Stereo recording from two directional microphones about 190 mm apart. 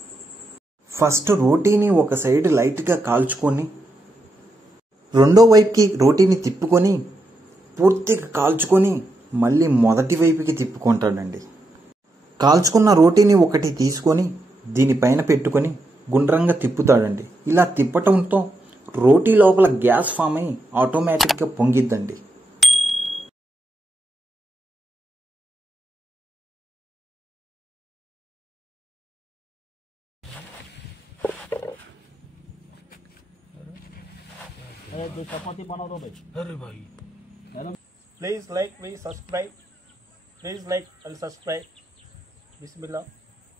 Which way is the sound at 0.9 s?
15° right (ahead or behind).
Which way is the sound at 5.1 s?
20° right (ahead or behind).